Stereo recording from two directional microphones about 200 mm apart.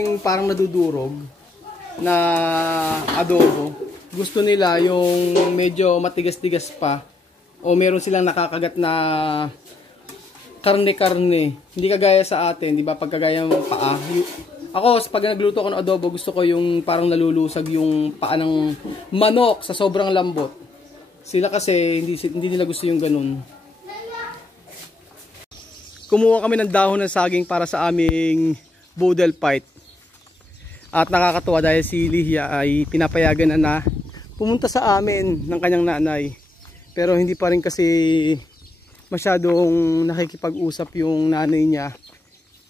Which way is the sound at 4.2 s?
20° left (ahead or behind).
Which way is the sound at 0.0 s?
15° left (ahead or behind).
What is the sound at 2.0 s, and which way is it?
Speech, 10° left (ahead or behind).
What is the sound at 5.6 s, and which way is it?
Speech, 35° left (ahead or behind).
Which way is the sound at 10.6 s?
30° left (ahead or behind).